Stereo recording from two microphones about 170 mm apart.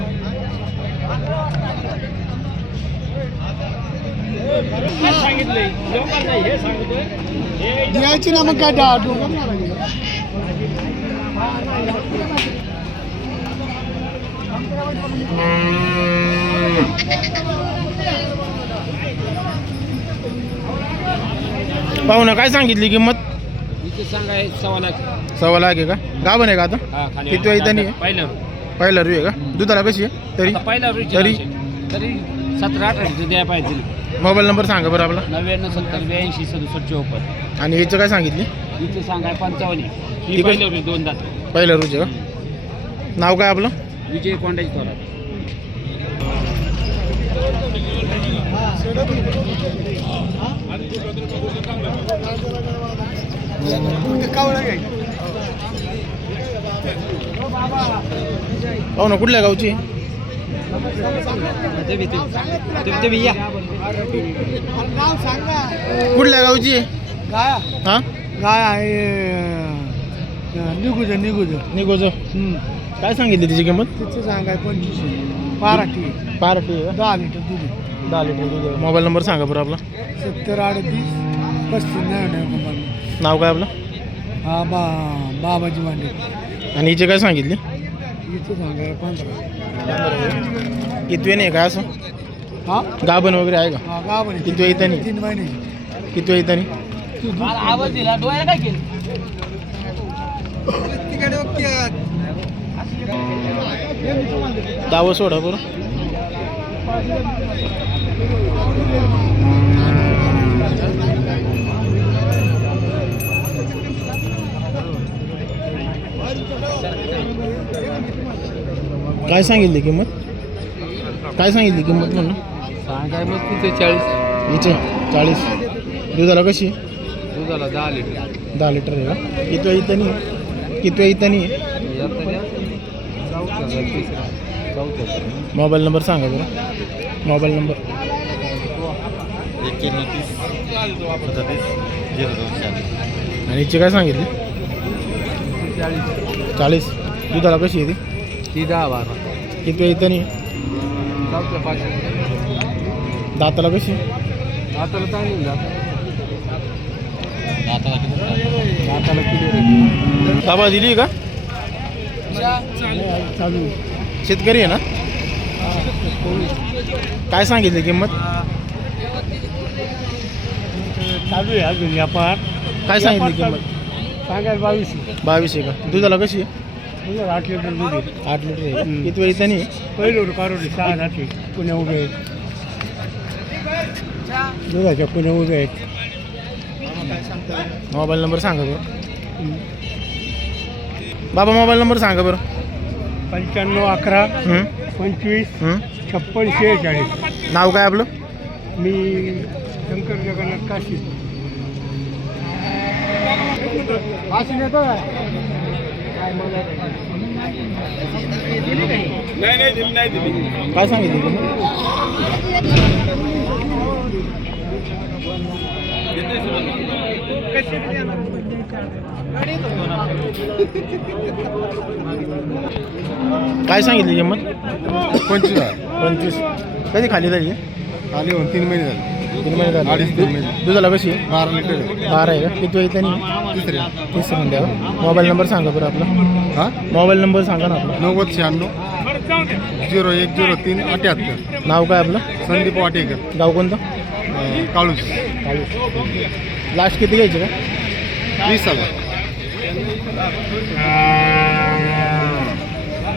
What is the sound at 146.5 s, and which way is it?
Speech, 35° right (ahead or behind).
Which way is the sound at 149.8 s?
40° right (ahead or behind).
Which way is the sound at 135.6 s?
40° right (ahead or behind).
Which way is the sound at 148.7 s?
20° right (ahead or behind).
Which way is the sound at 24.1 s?
35° right (ahead or behind).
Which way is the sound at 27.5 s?
20° right (ahead or behind).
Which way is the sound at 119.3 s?
75° right (ahead or behind).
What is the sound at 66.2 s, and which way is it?
A man's voice, 20° right (ahead or behind).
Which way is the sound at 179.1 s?
40° right (ahead or behind).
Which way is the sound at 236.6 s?
40° right (ahead or behind).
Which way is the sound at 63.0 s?
40° right (ahead or behind).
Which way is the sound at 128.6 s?
70° right (ahead or behind).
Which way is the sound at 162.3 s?
70° right (ahead or behind).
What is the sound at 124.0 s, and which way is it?
Livestock, 30° right (ahead or behind).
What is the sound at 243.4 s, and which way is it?
A man's voice, 30° right (ahead or behind).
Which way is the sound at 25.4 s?
15° right (ahead or behind).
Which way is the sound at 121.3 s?
70° right (ahead or behind).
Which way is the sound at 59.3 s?
35° right (ahead or behind).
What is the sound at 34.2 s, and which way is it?
A man's voice, 15° right (ahead or behind).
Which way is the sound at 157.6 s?
45° right (ahead or behind).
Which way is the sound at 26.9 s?
40° right (ahead or behind).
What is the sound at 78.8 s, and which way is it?
A man's voice, 30° right (ahead or behind).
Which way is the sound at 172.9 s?
35° right (ahead or behind).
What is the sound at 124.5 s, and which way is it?
Speech, 65° right (ahead or behind).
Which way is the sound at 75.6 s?
10° right (ahead or behind).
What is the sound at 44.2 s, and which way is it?
Speech, 85° right.